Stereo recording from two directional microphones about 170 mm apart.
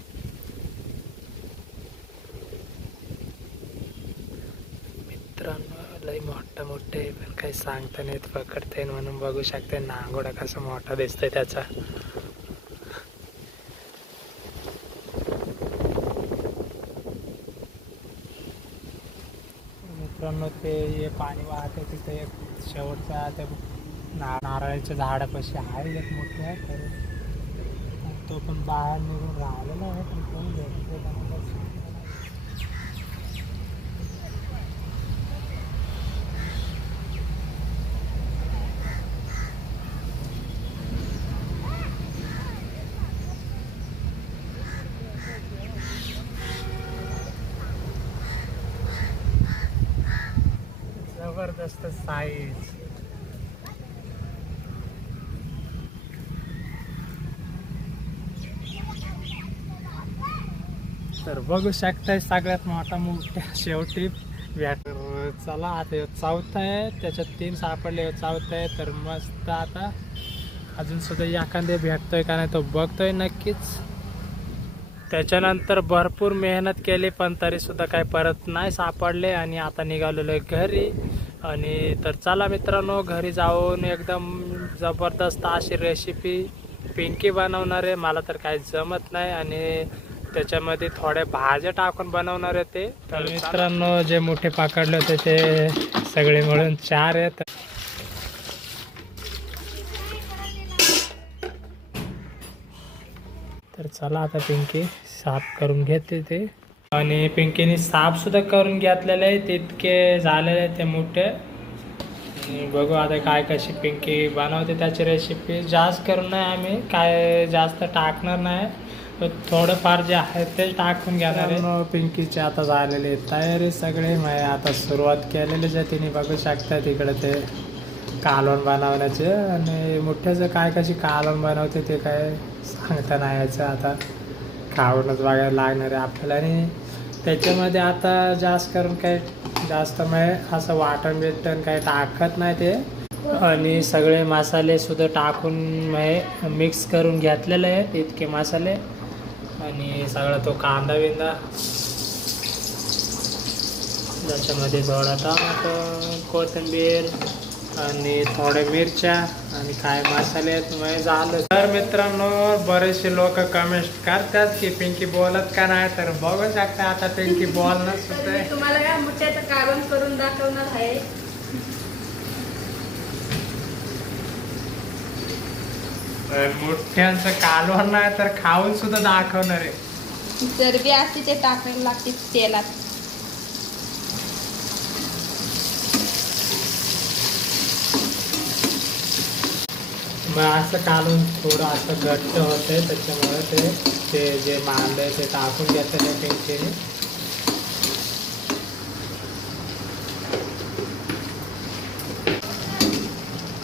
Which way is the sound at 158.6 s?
15° right (ahead or behind).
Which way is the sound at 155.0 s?
5° right (ahead or behind).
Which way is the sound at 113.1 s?
5° right (ahead or behind).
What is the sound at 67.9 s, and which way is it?
Speech, centre (ahead or behind).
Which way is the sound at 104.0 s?
20° right (ahead or behind).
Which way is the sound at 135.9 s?
15° right (ahead or behind).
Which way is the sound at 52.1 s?
Centre (ahead or behind).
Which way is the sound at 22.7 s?
Centre (ahead or behind).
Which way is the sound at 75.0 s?
10° right (ahead or behind).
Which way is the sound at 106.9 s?
5° right (ahead or behind).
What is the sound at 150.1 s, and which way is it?
Speech, 10° right (ahead or behind).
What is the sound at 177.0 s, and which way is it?
Speech, 5° right (ahead or behind).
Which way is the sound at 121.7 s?
15° right (ahead or behind).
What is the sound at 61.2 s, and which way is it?
Speech, 15° left (ahead or behind).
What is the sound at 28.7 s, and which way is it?
Speech, 25° left (ahead or behind).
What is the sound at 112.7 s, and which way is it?
Speech, 5° right (ahead or behind).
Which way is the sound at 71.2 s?
10° left (ahead or behind).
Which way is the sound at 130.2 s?
20° right (ahead or behind).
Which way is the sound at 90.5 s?
5° right (ahead or behind).